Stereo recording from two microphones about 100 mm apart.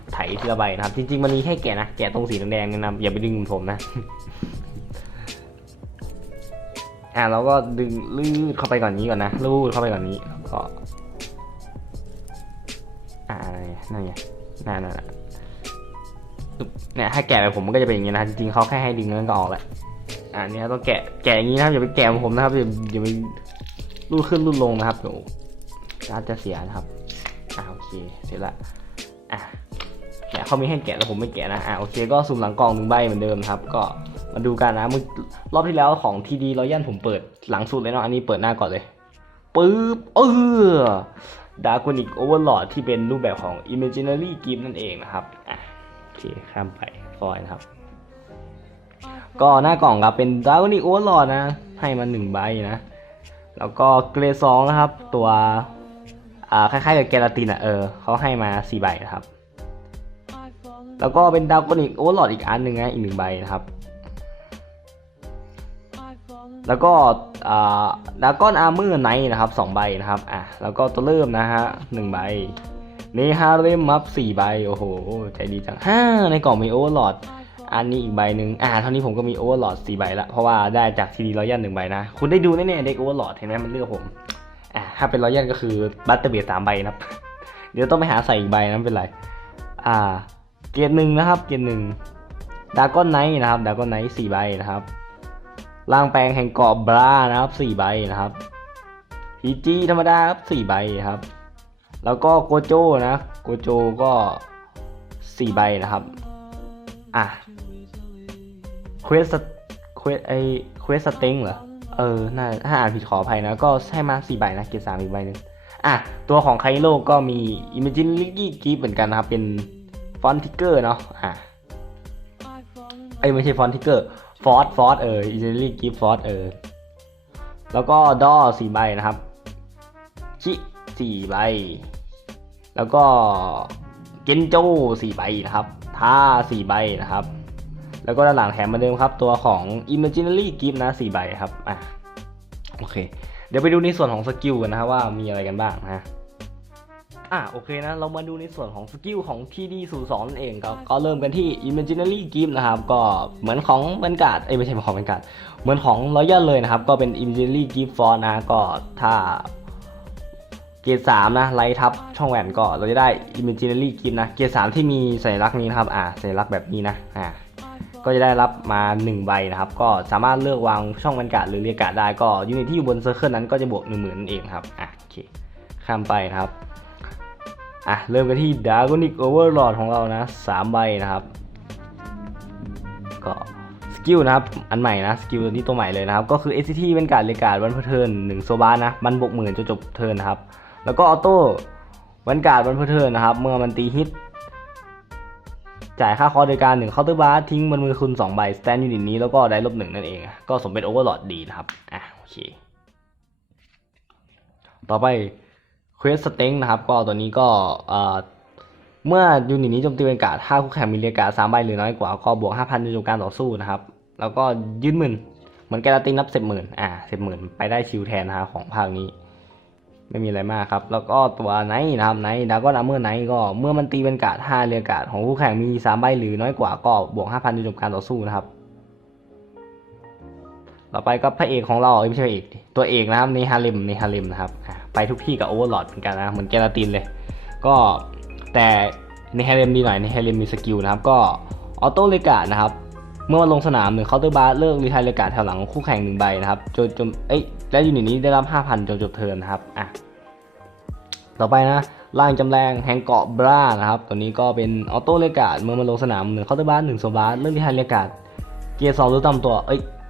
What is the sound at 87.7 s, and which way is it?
Speech, 30° right (ahead or behind).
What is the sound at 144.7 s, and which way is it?
Speech, 30° right (ahead or behind).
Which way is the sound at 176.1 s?
20° right (ahead or behind).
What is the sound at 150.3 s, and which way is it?
Speech, 30° right (ahead or behind).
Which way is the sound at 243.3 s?
60° right (ahead or behind).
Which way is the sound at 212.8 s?
20° right (ahead or behind).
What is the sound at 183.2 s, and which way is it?
Music, 25° right (ahead or behind).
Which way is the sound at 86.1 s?
30° right (ahead or behind).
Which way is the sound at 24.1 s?
25° right (ahead or behind).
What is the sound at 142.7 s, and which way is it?
Music, 90° right.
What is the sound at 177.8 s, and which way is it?
Speech, 25° right (ahead or behind).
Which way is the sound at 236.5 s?
70° right (ahead or behind).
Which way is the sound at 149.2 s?
20° right (ahead or behind).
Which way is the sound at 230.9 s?
20° right (ahead or behind).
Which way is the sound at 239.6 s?
45° right (ahead or behind).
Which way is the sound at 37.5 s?
30° right (ahead or behind).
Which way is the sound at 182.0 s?
Centre (ahead or behind).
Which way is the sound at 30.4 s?
30° right (ahead or behind).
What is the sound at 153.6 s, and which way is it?
Speech, 50° right (ahead or behind).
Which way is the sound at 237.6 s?
65° right (ahead or behind).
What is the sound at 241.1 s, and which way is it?
Speech, 55° right (ahead or behind).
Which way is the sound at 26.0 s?
30° right (ahead or behind).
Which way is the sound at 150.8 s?
60° right (ahead or behind).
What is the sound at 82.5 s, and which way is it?
Speech, 30° right (ahead or behind).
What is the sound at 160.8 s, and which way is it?
Speech, 35° right (ahead or behind).